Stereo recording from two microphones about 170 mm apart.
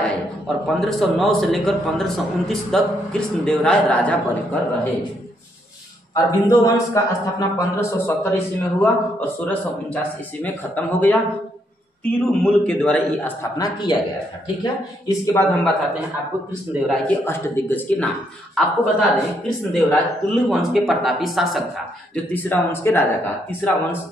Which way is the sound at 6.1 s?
20° left (ahead or behind).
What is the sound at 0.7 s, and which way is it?
A man's voice, centre (ahead or behind).